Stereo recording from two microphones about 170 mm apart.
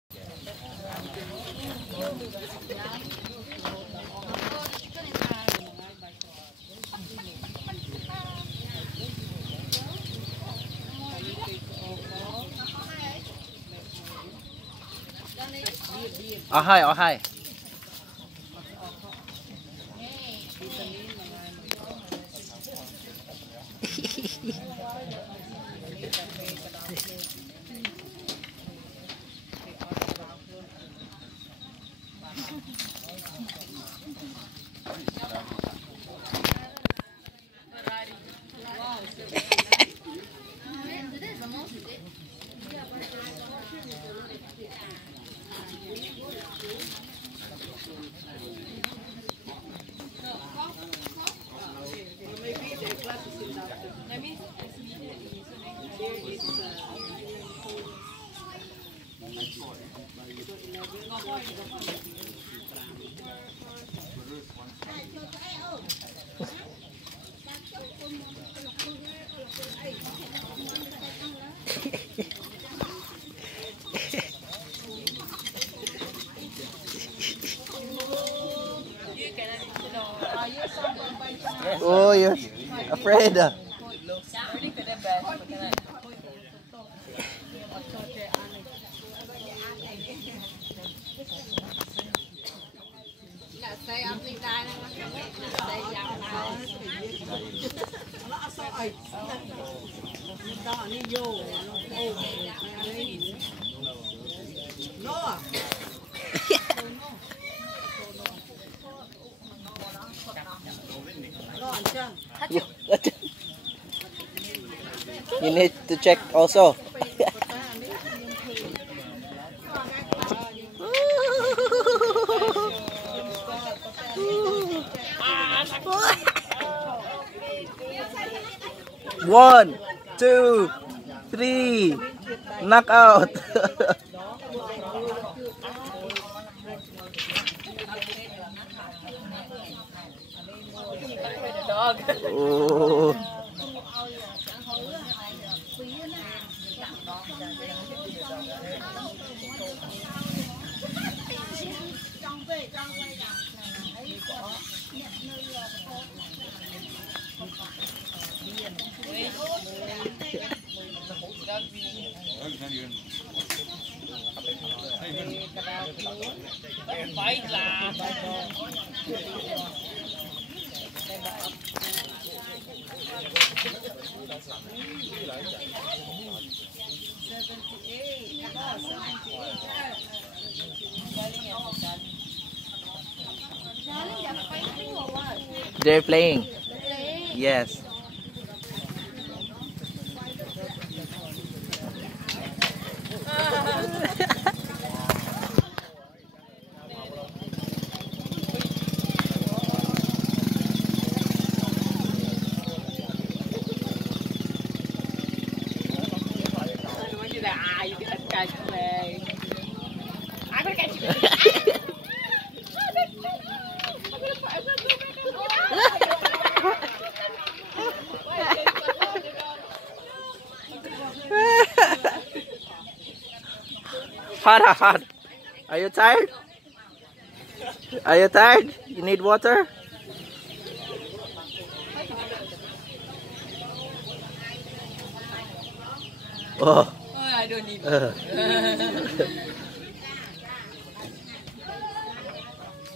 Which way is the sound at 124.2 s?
25° right (ahead or behind).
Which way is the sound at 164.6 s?
Centre (ahead or behind).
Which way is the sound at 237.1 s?
65° right (ahead or behind).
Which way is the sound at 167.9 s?
Centre (ahead or behind).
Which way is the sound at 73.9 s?
10° right (ahead or behind).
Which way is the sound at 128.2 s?
Centre (ahead or behind).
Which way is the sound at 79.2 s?
50° right (ahead or behind).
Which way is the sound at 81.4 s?
15° right (ahead or behind).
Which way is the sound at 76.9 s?
5° right (ahead or behind).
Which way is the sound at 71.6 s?
10° right (ahead or behind).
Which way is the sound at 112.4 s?
10° right (ahead or behind).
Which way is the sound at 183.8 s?
35° right (ahead or behind).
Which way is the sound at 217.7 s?
45° right (ahead or behind).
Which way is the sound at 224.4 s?
5° left (ahead or behind).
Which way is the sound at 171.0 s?
Centre (ahead or behind).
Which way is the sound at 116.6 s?
Centre (ahead or behind).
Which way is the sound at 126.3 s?
20° right (ahead or behind).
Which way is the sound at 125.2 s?
30° right (ahead or behind).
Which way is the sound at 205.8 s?
Centre (ahead or behind).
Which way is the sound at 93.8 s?
Centre (ahead or behind).